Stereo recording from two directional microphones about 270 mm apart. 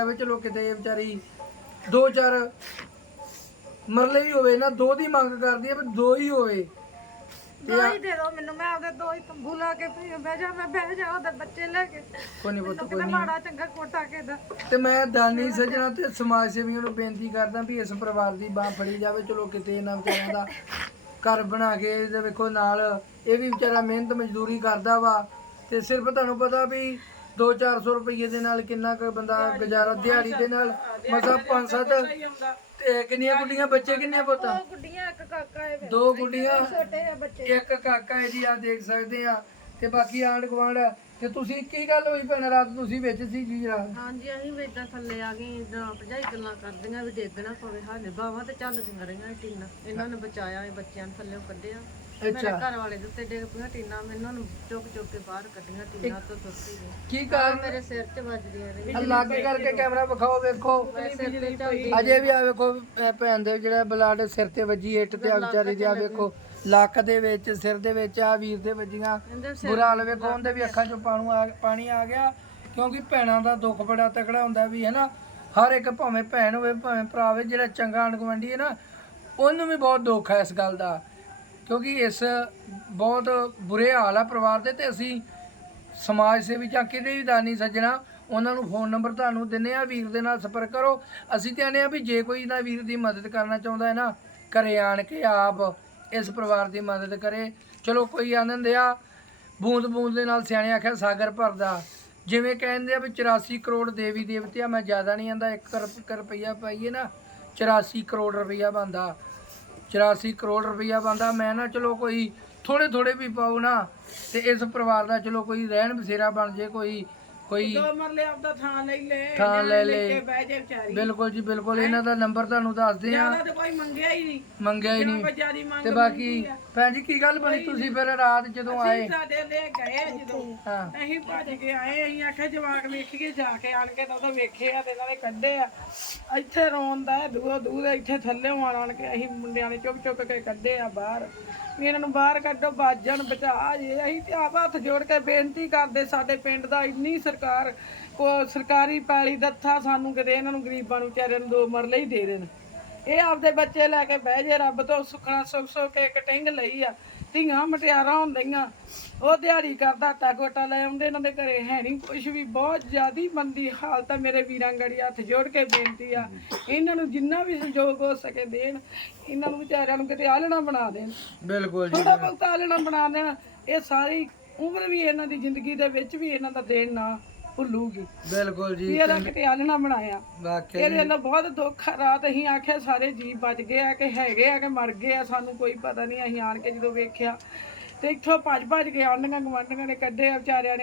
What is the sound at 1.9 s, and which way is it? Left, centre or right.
Speech, centre.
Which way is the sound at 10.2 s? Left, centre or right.
Centre.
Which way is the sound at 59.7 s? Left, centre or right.
Centre.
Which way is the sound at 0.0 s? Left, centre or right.
Centre.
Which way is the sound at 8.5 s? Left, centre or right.
Centre.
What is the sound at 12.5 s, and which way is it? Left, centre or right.
Speech, centre.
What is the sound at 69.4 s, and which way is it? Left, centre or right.
A man's voice, centre.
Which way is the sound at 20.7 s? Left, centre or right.
Centre.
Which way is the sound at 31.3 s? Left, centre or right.
Centre.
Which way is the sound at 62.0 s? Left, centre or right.
Centre.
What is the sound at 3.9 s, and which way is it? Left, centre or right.
Speech, centre.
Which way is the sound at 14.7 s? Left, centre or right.
Centre.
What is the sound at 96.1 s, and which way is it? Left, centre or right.
A man's voice, centre.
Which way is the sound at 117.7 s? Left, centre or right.
Left.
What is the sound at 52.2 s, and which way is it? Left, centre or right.
Speech, centre.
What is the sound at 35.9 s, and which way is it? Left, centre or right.
A man's voice, left.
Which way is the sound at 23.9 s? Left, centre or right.
Centre.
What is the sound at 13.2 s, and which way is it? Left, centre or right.
Speech, centre.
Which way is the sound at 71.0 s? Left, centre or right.
Right.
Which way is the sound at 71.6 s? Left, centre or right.
Right.